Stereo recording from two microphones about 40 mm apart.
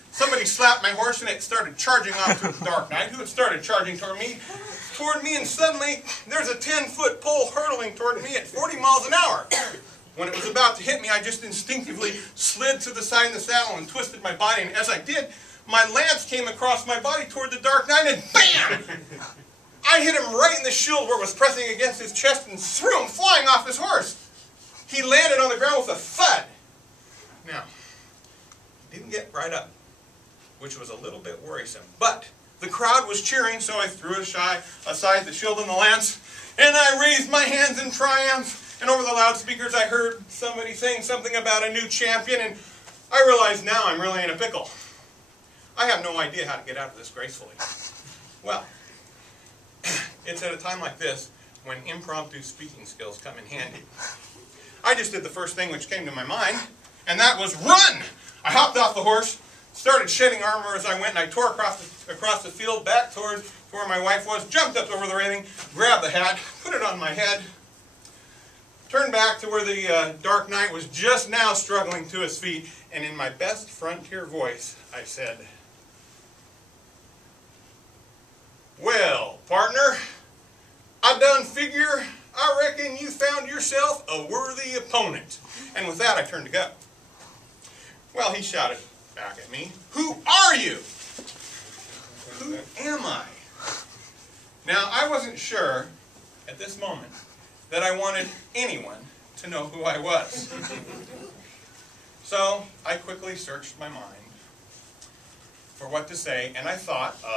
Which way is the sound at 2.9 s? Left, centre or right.
Centre.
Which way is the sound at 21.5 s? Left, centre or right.
Centre.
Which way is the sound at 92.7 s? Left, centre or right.
Centre.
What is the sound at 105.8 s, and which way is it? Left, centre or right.
Speech, centre.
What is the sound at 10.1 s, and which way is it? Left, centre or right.
A man's voice, centre.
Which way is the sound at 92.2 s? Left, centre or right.
Centre.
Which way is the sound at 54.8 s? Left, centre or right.
Centre.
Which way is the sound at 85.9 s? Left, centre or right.
Centre.